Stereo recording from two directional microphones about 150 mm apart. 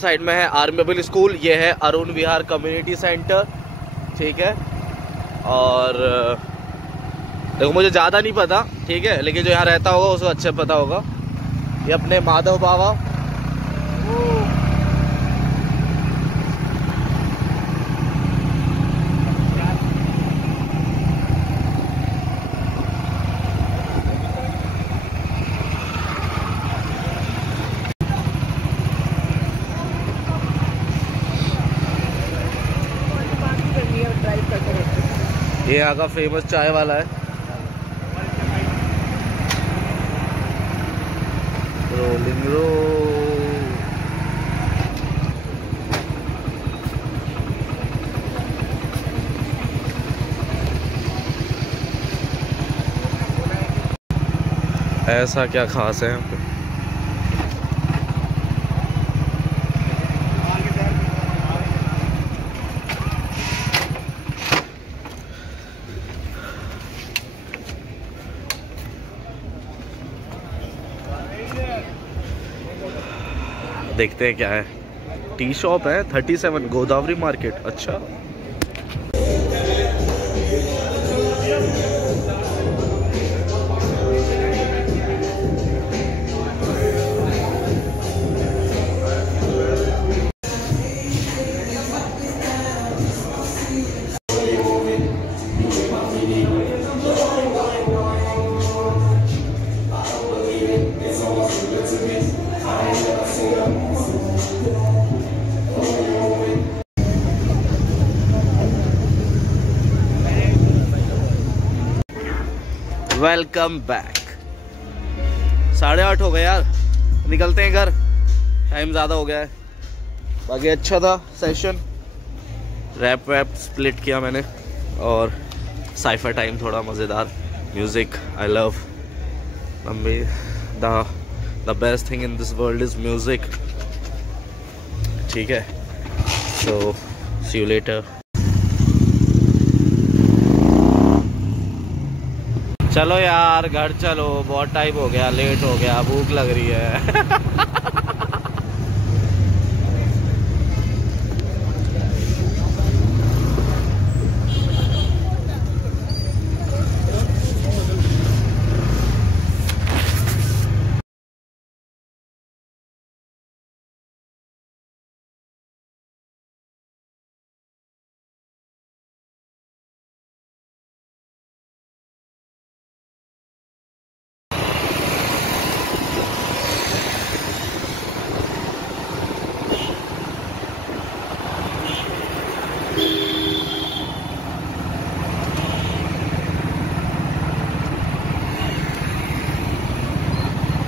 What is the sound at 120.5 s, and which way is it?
Speech, 25° right (ahead or behind).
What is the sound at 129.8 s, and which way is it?
Speech, 20° right (ahead or behind).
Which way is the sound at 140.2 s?
5° right (ahead or behind).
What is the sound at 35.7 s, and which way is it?
Speech, 20° right (ahead or behind).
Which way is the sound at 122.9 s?
5° right (ahead or behind).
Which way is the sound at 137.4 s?
5° right (ahead or behind).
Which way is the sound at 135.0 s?
5° right (ahead or behind).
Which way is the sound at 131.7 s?
Centre (ahead or behind).